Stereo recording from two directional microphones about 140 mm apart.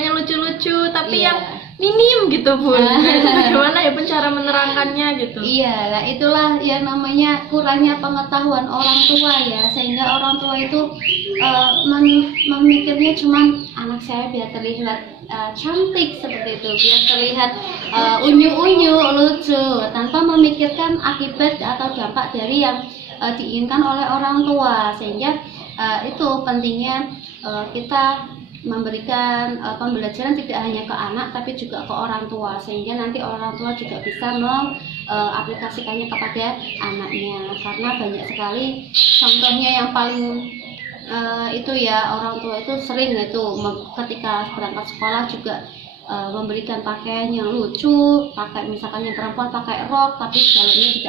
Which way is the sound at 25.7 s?
20° right (ahead or behind).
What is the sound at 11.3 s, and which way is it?
Speech, 25° right (ahead or behind).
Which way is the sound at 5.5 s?
20° right (ahead or behind).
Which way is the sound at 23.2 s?
25° right (ahead or behind).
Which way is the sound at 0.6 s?
20° left (ahead or behind).